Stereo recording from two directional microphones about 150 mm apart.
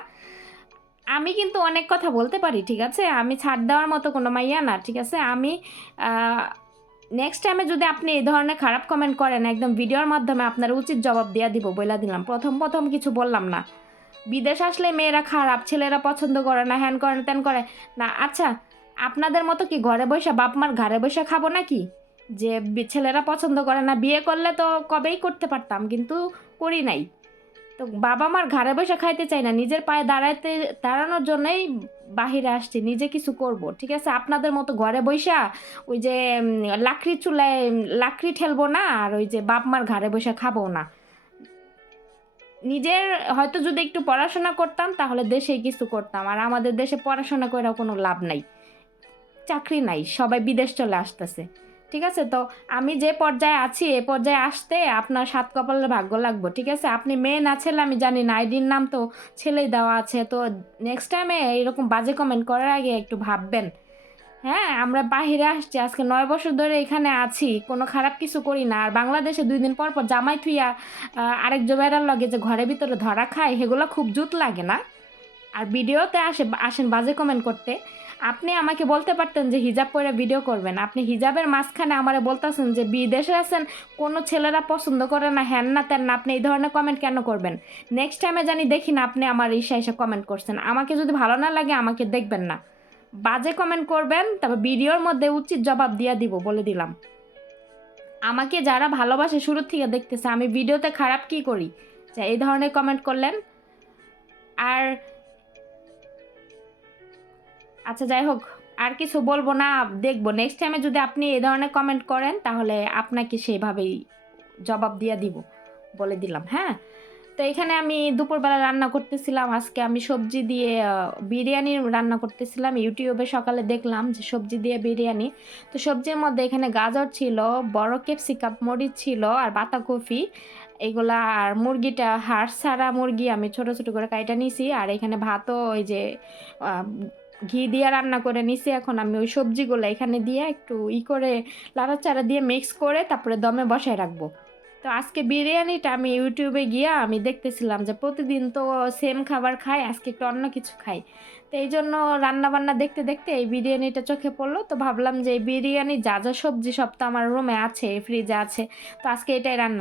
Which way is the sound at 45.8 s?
20° right (ahead or behind).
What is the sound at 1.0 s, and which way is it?
A woman's voice, 15° right (ahead or behind).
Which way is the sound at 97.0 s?
25° right (ahead or behind).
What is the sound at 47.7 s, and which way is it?
A woman's voice, 25° right (ahead or behind).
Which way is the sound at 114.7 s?
10° right (ahead or behind).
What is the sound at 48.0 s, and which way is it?
Speech, 15° right (ahead or behind).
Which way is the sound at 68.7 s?
15° right (ahead or behind).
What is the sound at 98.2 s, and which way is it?
Speech, 15° right (ahead or behind).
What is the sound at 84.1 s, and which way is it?
A woman's voice, 10° right (ahead or behind).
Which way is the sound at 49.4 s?
15° right (ahead or behind).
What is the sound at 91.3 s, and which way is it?
Speech, 10° right (ahead or behind).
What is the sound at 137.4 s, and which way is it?
A woman's voice, 10° right (ahead or behind).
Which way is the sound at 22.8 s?
15° right (ahead or behind).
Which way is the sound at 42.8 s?
15° right (ahead or behind).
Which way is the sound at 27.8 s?
15° right (ahead or behind).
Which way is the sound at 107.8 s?
15° right (ahead or behind).